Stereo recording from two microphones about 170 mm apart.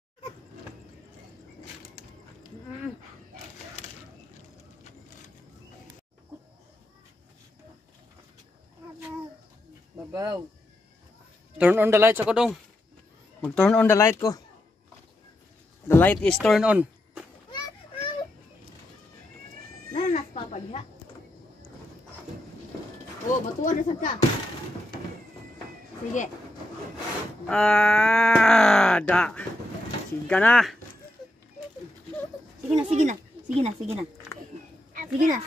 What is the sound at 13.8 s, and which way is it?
Speech, 15° left (ahead or behind).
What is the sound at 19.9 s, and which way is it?
Cat, 45° left (ahead or behind).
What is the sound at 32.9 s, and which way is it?
Speech, 40° right (ahead or behind).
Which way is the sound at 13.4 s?
5° left (ahead or behind).